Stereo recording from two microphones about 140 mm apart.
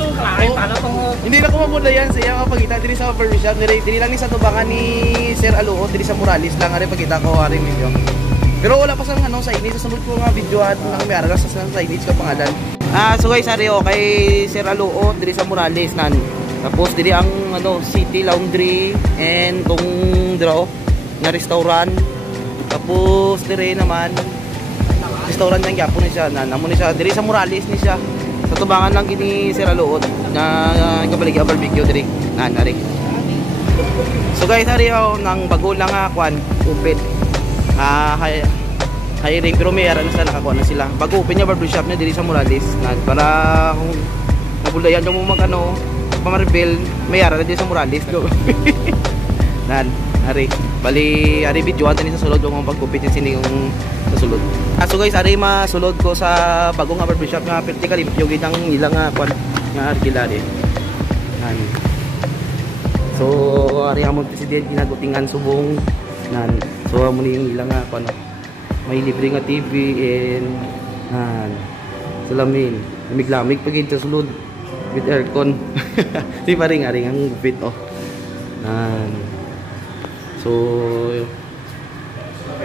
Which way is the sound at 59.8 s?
10° left (ahead or behind).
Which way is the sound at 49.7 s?
Centre (ahead or behind).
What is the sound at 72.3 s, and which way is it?
A man's voice, 15° right (ahead or behind).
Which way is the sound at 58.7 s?
20° right (ahead or behind).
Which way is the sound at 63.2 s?
15° right (ahead or behind).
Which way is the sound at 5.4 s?
25° right (ahead or behind).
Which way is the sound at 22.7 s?
Centre (ahead or behind).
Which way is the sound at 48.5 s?
5° right (ahead or behind).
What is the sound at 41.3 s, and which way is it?
Speech, centre (ahead or behind).